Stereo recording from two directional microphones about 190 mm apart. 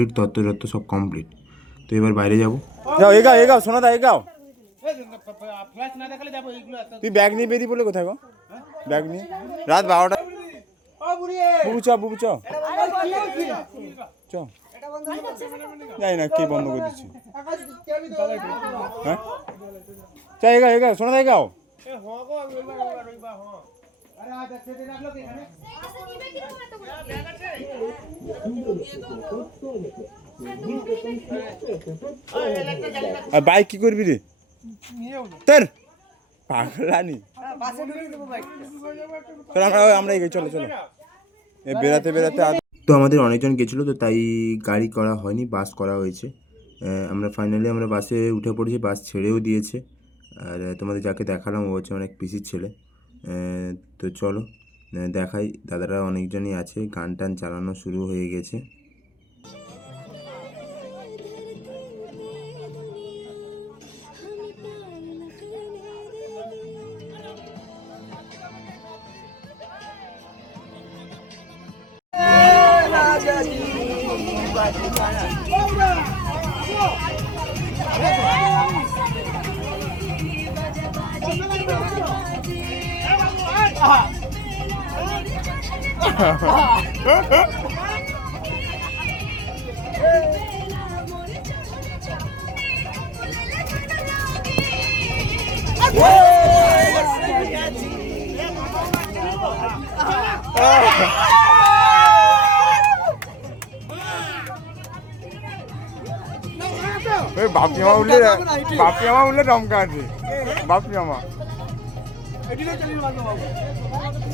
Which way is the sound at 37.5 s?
10° right (ahead or behind).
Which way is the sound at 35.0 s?
15° right (ahead or behind).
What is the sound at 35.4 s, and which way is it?
A man's voice, 40° right (ahead or behind).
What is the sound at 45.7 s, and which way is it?
Speech, 15° left (ahead or behind).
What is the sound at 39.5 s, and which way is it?
A man's voice, 40° right (ahead or behind).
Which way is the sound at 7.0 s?
25° right (ahead or behind).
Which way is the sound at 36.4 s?
60° right (ahead or behind).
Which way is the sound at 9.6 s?
Centre (ahead or behind).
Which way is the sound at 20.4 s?
35° right (ahead or behind).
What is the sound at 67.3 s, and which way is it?
Music, 30° left (ahead or behind).